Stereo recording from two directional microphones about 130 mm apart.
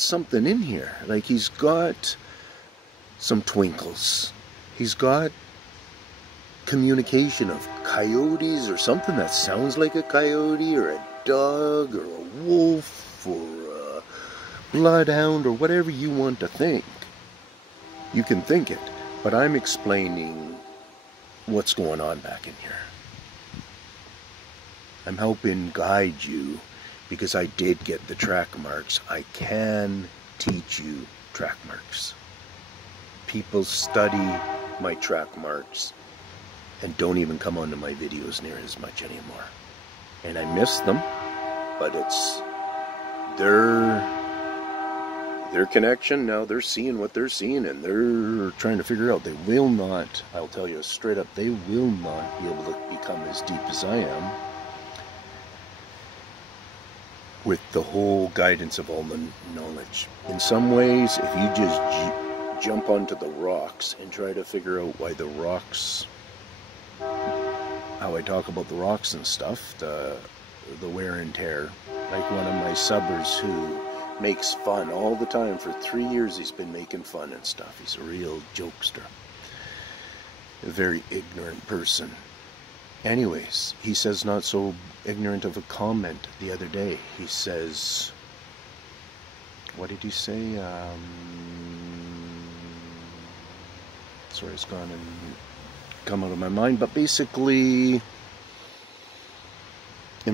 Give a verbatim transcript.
something in here. Like, he's got some twinkles. He's got communication of coyotes or something that sounds like a coyote or a dog or a wolf or a bloodhound or whatever you want to think. You can think it, but I'm explaining what's going on back in here. I'm helping guide you because I did get the track marks. I can teach you track marks. People study my track marks and don't even come onto my videos near as much anymore. And I miss them, but it's their, their connection. Now they're seeing what they're seeing and they're trying to figure out. They will not, I'll tell you straight up, they will not be able to become as deep as I am with the whole guidance of all the knowledge. In some ways, if you just jump onto the rocks and try to figure out why the rocks, how I talk about the rocks and stuff, the the wear and tear, like one of my subbers who makes fun all the time. For three years he's been making fun and stuff. He's a real jokester, a very ignorant person. Anyways, he says not so ignorant of a comment the other day. He says, what did he say? Um, sorry, it's gone and come out of my mind, but basically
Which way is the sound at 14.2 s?
30° right (ahead or behind).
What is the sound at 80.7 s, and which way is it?
Speech, 30° right (ahead or behind).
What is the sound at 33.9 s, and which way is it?
Speech, 30° right (ahead or behind).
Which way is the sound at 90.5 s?
15° right (ahead or behind).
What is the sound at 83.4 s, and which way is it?
Speech, 30° right (ahead or behind).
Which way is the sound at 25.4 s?
30° right (ahead or behind).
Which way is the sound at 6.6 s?
30° right (ahead or behind).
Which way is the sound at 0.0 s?
30° right (ahead or behind).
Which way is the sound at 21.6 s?
30° right (ahead or behind).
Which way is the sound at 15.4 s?
20° right (ahead or behind).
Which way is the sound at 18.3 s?
30° right (ahead or behind).